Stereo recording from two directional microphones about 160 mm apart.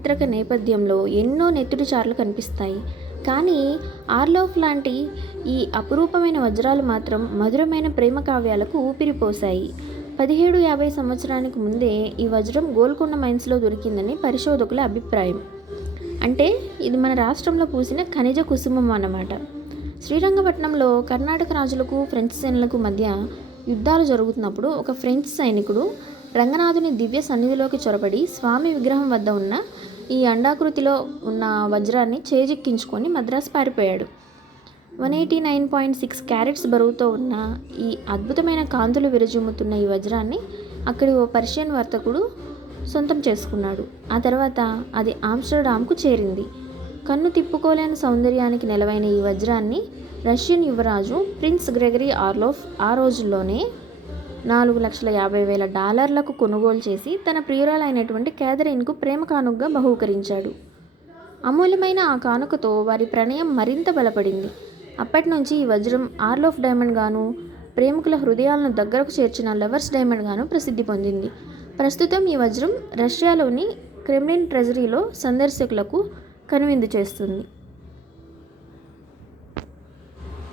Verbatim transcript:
చారిత్రక నేపథ్యంలో ఎన్నో నెత్తుటి చారలు కనిపిస్తాయి. కానీ ఆర్లోఫ్ లాంటి ఈ అపురూపమైన వజ్రాలు మాత్రం మధురమైన ప్రేమ కావ్యాలకు ఊపిరిపోశాయి. పదిహేడు యాభై సంవత్సరానికి ముందే ఈ వజ్రం గోల్కొండ మైన్స్లో దొరికిందని పరిశోధకుల అభిప్రాయం. అంటే ఇది మన రాష్ట్రంలో పూసిన ఖనిజ కుసుమం అన్నమాట. శ్రీరంగపట్నంలో కర్ణాటక రాజులకు ఫ్రెంచ్ సేనలకు మధ్య యుద్ధాలు జరుగుతున్నప్పుడు ఒక ఫ్రెంచ్ సైనికుడు రంగనాథుని దివ్య సన్నిధిలోకి చొరబడి స్వామి విగ్రహం వద్ద ఉన్న ఈ అండాకృతిలో ఉన్న వజ్రాన్ని చేజిక్కించుకొని మద్రాసు పారిపోయాడు. One eighty nine point six carrots బరువుతో ఉన్న ఈ అద్భుతమైన కాంతులు విరజిమ్ముతున్న ఈ వజ్రాన్ని అక్కడి ఓ పర్షియన్ వర్తకుడు సొంతం చేసుకున్నాడు. ఆ తర్వాత అది ఆమ్స్టర్డామ్కు చేరింది. కన్ను తిప్పుకోలేని సౌందర్యానికి నెలవైన ఈ వజ్రాన్ని రష్యన్ యువరాజు ప్రిన్స్ గ్రెగరీ ఆర్లోఫ్ ఆ రోజుల్లోనే నాలుగు లక్షల యాభై వేల డాలర్లకు కొనుగోలు చేసి తన ప్రియురాలైనటువంటి క్యాథరిన్కు ప్రేమ కానుకగా బహూకరించాడు. అమూల్యమైన ఆ కానుకతో వారి ప్రణయం మరింత బలపడింది. అప్పటి నుంచి ఈ వజ్రం ఆర్లోఫ్ డైమండ్ గాను, ప్రేమికుల హృదయాలను దగ్గరకు చేర్చిన లవర్స్ డైమండ్ గాను ప్రసిద్ధి పొందింది. ప్రస్తుతం ఈ వజ్రం రష్యాలోని క్రెమ్లిన్ ట్రెజరీలో సందర్శకులకు కనువిందు చేస్తుంది.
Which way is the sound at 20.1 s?
30° right (ahead or behind).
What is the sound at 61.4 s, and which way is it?
A woman's voice, 25° right (ahead or behind).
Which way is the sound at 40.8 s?
30° right (ahead or behind).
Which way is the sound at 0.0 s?
30° right (ahead or behind).